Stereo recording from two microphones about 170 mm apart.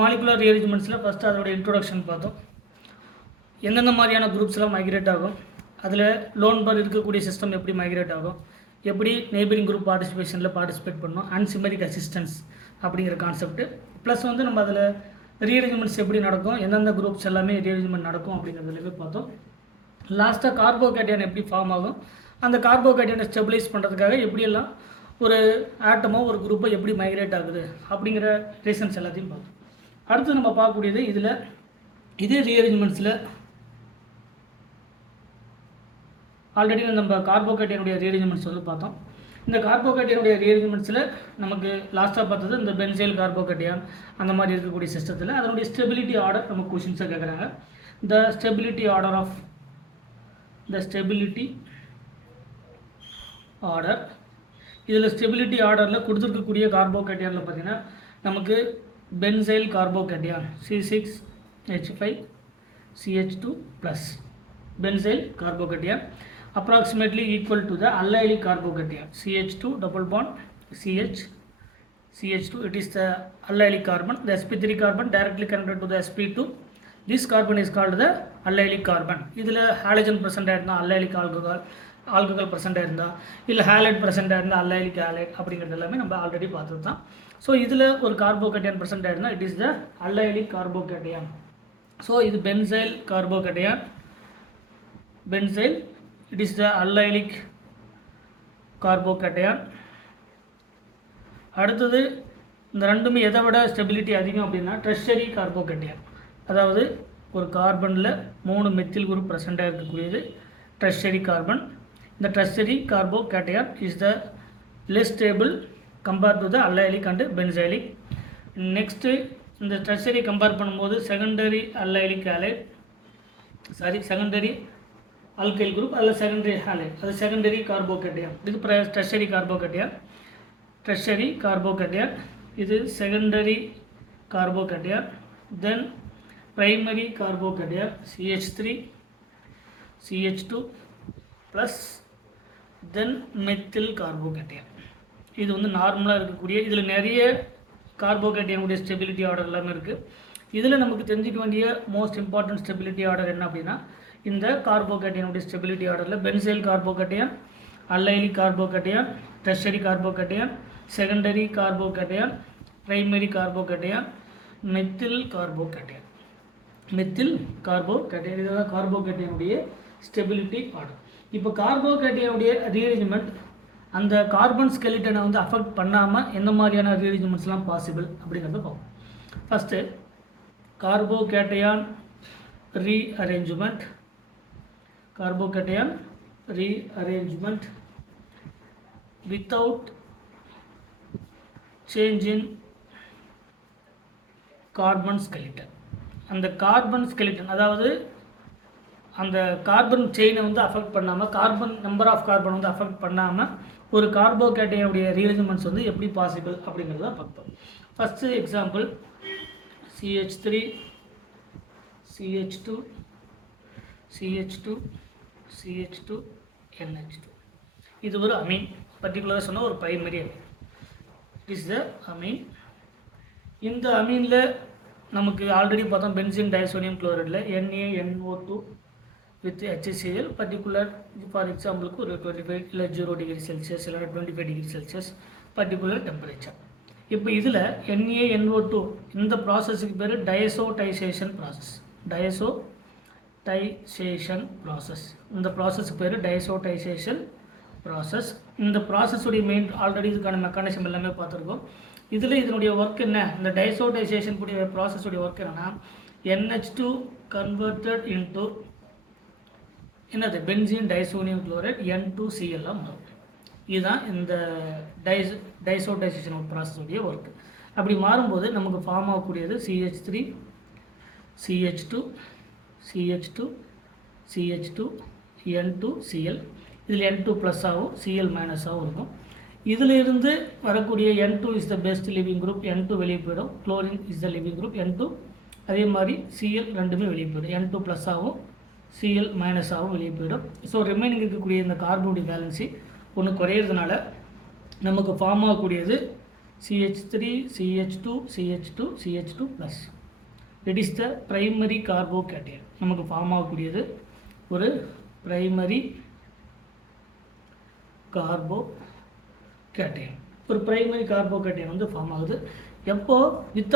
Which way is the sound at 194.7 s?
70° right (ahead or behind).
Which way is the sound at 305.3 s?
55° right (ahead or behind).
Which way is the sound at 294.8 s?
55° right (ahead or behind).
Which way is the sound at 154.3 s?
75° right (ahead or behind).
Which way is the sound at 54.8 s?
75° right (ahead or behind).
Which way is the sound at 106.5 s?
65° right (ahead or behind).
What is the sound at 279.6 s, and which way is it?
Speech, 50° right (ahead or behind).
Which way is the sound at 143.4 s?
70° right (ahead or behind).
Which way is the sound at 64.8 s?
80° right.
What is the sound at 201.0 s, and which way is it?
Speech, 40° right (ahead or behind).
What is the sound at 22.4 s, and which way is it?
Speech, 70° right (ahead or behind).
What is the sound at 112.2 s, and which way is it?
Speech, 65° right (ahead or behind).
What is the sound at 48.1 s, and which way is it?
A man's voice, 75° right (ahead or behind).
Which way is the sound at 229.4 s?
65° right (ahead or behind).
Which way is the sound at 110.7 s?
65° right (ahead or behind).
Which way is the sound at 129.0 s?
75° right (ahead or behind).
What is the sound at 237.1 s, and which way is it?
Speech, 60° right (ahead or behind).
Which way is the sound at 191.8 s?
65° right (ahead or behind).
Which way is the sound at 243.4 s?
65° right (ahead or behind).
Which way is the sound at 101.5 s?
70° right (ahead or behind).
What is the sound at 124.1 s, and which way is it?
Speech, 70° right (ahead or behind).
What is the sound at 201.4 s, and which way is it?
Speech, 20° right (ahead or behind).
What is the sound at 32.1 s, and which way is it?
Speech, 75° right (ahead or behind).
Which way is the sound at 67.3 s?
90° right.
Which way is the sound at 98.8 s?
70° right (ahead or behind).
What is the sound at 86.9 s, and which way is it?
A man's voice, 60° right (ahead or behind).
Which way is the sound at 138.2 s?
65° right (ahead or behind).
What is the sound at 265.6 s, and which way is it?
Speech, 55° right (ahead or behind).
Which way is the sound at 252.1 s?
60° right (ahead or behind).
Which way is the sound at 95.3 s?
70° right (ahead or behind).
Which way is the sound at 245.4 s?
65° right (ahead or behind).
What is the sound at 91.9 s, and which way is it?
Speech, 70° right (ahead or behind).